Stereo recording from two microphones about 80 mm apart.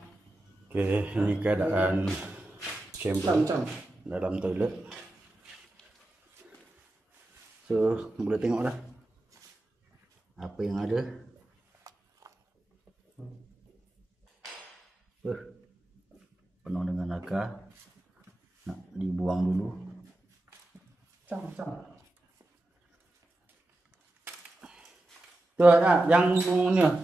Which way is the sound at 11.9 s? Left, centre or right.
Right.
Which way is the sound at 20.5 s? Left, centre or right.
Right.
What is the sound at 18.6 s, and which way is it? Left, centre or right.
Speech, centre.